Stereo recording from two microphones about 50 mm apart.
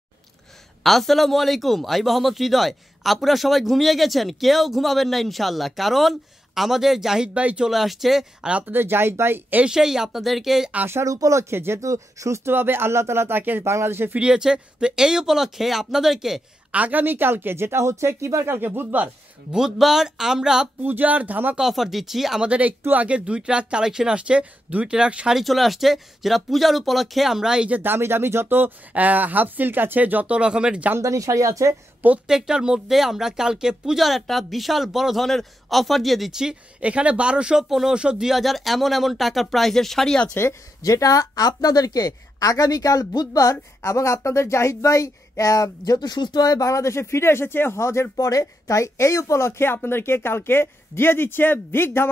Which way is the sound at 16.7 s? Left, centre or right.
Right.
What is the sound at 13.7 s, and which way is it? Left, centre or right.
Speech, right.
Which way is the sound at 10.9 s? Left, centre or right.
Right.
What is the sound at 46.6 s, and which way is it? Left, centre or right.
Speech, left.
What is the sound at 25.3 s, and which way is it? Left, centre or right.
Speech, centre.